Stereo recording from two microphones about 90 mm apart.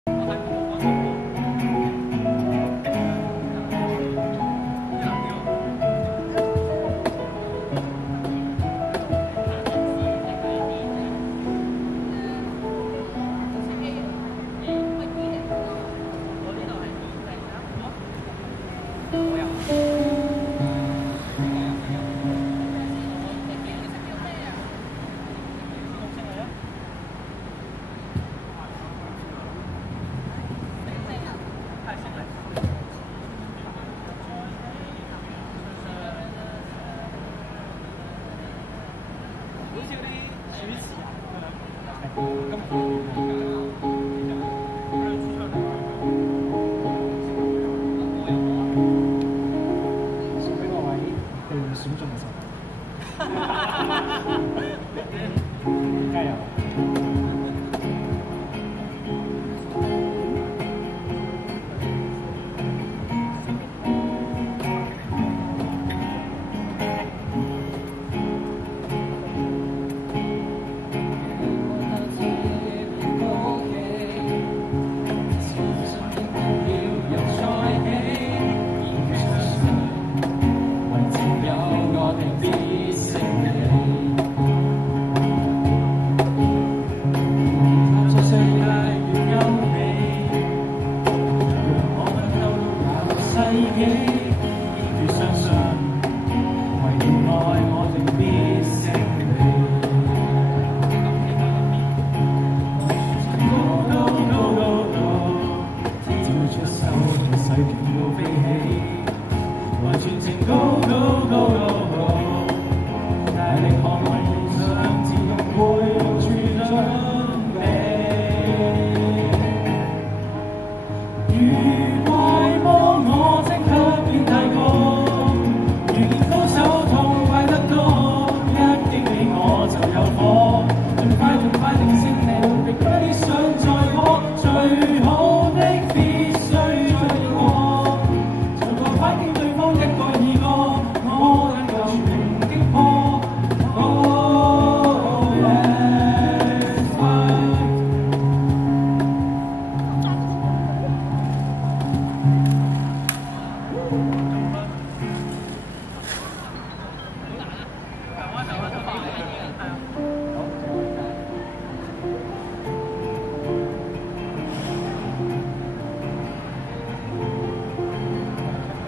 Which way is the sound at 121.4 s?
20° left (ahead or behind).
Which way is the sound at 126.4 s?
20° right (ahead or behind).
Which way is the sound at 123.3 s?
20° right (ahead or behind).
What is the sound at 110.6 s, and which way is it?
Music, 20° right (ahead or behind).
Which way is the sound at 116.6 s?
25° right (ahead or behind).